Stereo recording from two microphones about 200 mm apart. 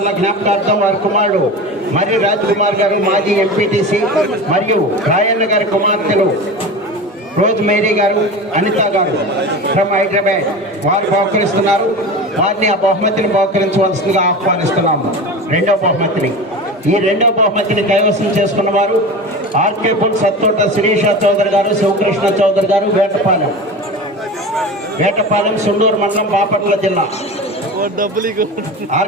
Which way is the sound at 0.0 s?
35° right (ahead or behind).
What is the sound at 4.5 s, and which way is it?
A man's voice, 35° right (ahead or behind).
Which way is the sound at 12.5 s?
35° right (ahead or behind).